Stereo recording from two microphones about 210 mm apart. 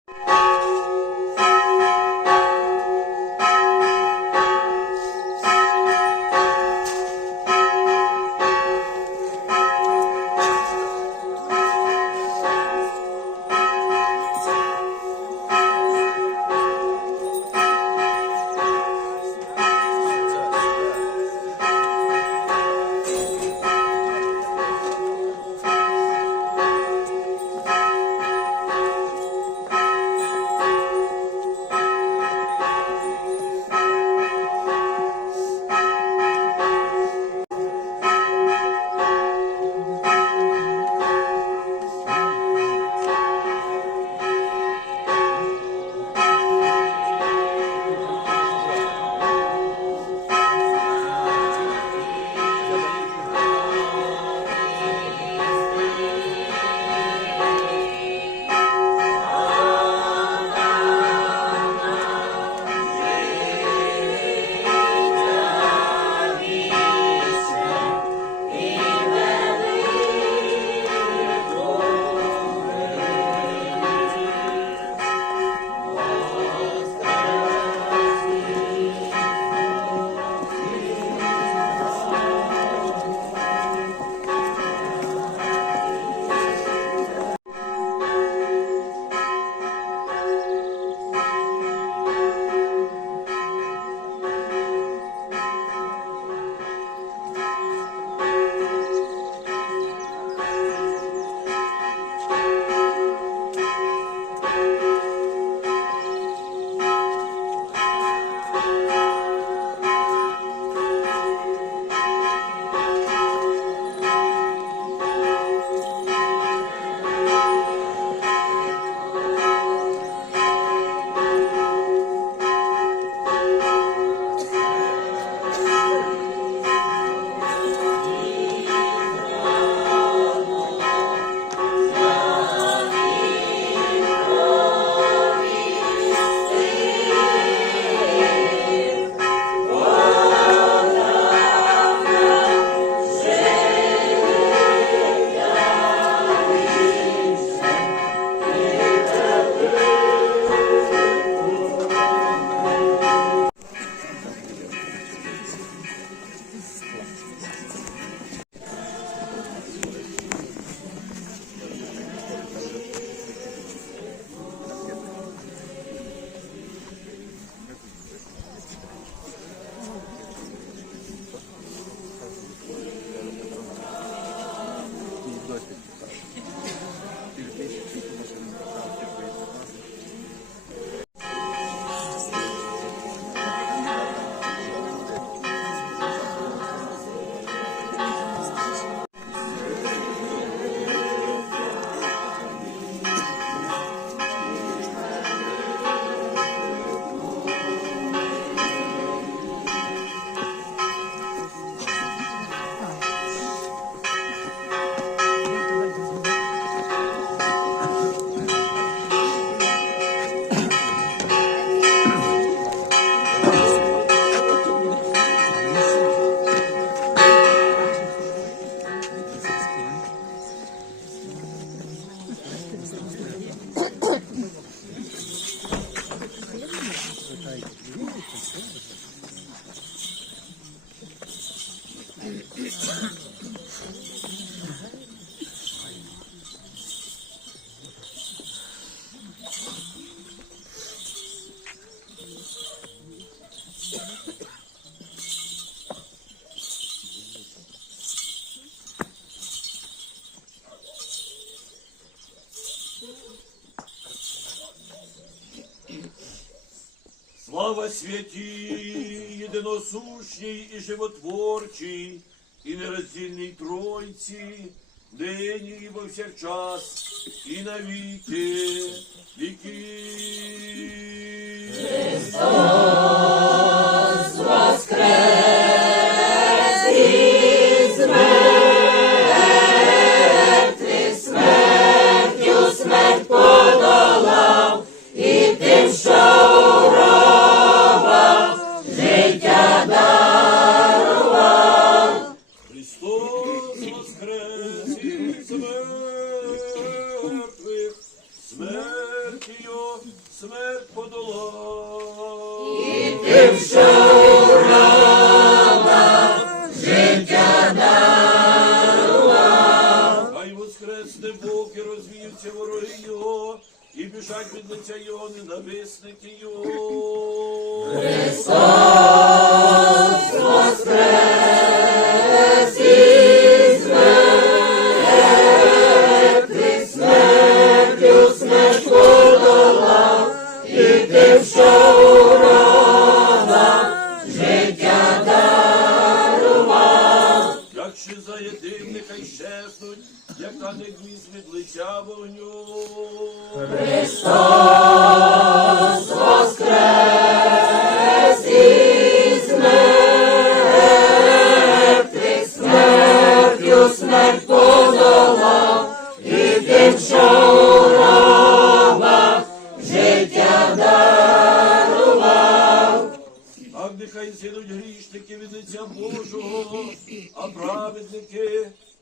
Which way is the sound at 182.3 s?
Centre (ahead or behind).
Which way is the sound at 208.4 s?
30° left (ahead or behind).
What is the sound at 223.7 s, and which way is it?
Dog, 20° right (ahead or behind).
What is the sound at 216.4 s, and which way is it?
Music, 45° left (ahead or behind).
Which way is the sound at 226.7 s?
Centre (ahead or behind).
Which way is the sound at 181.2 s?
5° right (ahead or behind).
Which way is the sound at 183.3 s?
5° right (ahead or behind).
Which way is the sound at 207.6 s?
20° left (ahead or behind).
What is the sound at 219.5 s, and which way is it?
Church bell, 50° left (ahead or behind).